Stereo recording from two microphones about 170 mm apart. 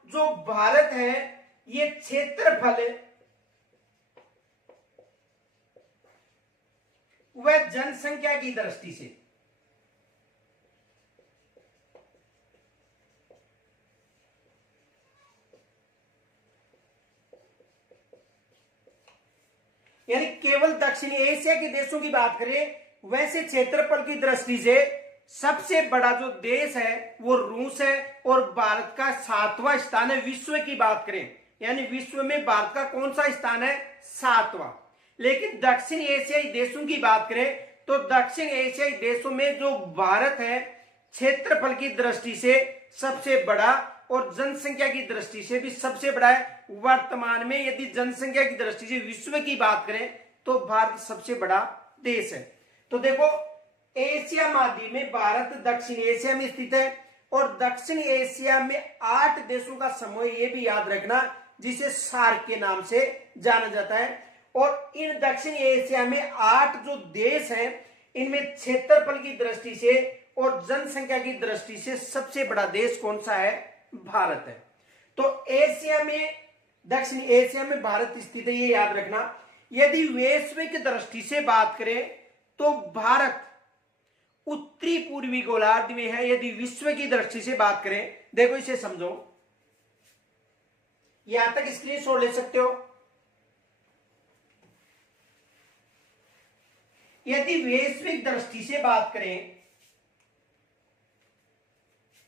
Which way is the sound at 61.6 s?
20° right (ahead or behind).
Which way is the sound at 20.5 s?
20° right (ahead or behind).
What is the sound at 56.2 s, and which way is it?
A woman's voice, 20° right (ahead or behind).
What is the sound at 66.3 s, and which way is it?
Speech, 20° right (ahead or behind).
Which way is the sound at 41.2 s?
10° right (ahead or behind).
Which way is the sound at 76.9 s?
20° right (ahead or behind).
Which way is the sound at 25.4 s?
5° left (ahead or behind).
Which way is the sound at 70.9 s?
10° right (ahead or behind).